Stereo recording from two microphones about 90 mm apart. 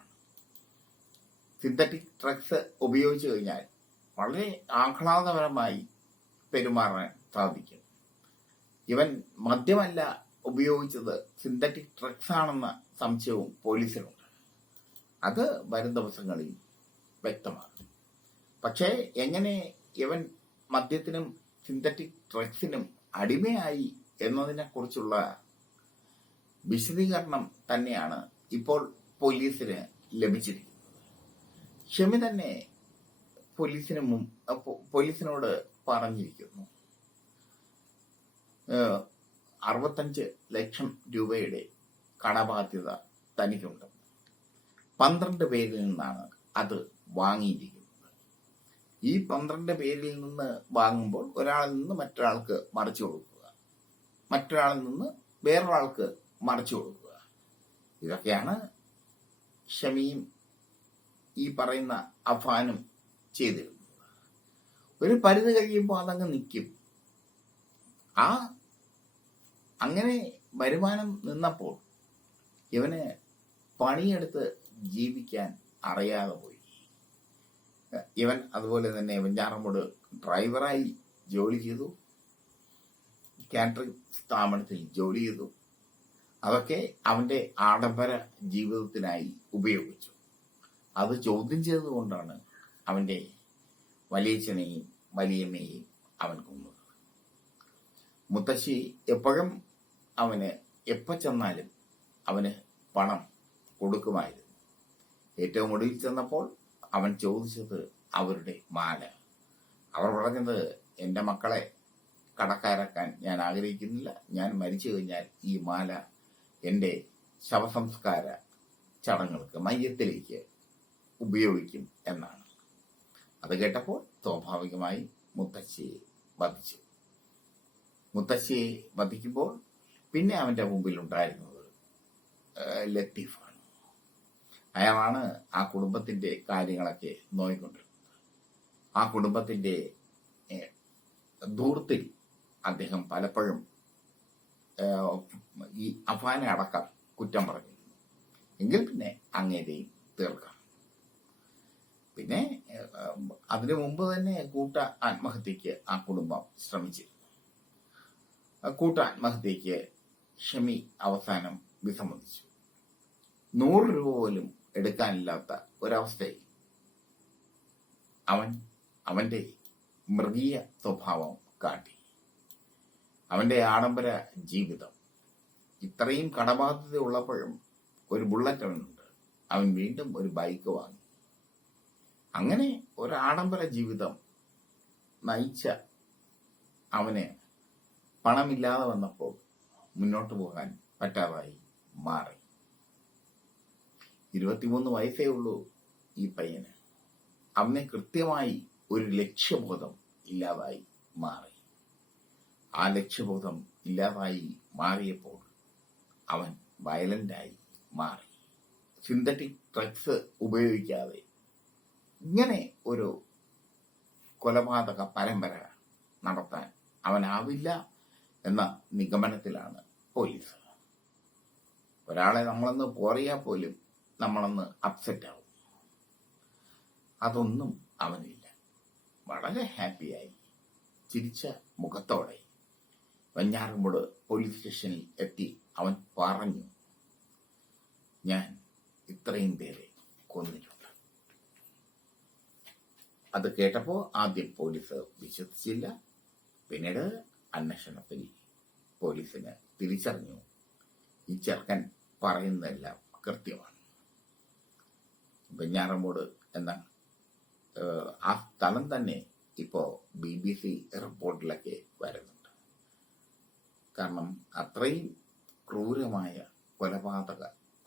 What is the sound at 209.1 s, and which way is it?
Speech, 10° left (ahead or behind).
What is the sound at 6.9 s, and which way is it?
Speech, 10° left (ahead or behind).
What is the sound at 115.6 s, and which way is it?
Speech, 10° left (ahead or behind).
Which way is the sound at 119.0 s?
5° left (ahead or behind).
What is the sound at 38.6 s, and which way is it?
Speech, 5° left (ahead or behind).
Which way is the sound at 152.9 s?
15° left (ahead or behind).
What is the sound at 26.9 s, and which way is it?
Speech, 10° left (ahead or behind).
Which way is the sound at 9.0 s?
15° left (ahead or behind).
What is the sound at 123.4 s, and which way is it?
Speech, 15° left (ahead or behind).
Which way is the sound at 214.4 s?
15° left (ahead or behind).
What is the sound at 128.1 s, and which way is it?
Speech, 10° left (ahead or behind).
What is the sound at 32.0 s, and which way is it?
Speech, 5° left (ahead or behind).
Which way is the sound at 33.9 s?
10° left (ahead or behind).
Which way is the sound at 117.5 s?
15° left (ahead or behind).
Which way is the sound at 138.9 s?
5° left (ahead or behind).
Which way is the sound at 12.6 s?
Centre (ahead or behind).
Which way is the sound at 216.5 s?
5° left (ahead or behind).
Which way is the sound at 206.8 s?
5° left (ahead or behind).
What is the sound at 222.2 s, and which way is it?
Speech, 15° left (ahead or behind).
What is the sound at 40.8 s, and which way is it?
Speech, 5° left (ahead or behind).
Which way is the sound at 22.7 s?
15° left (ahead or behind).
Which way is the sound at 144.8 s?
5° left (ahead or behind).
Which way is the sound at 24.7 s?
Centre (ahead or behind).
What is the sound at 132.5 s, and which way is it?
Speech, 10° left (ahead or behind).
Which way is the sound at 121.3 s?
5° left (ahead or behind).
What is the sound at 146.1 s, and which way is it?
Speech, 5° left (ahead or behind).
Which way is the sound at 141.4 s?
10° left (ahead or behind).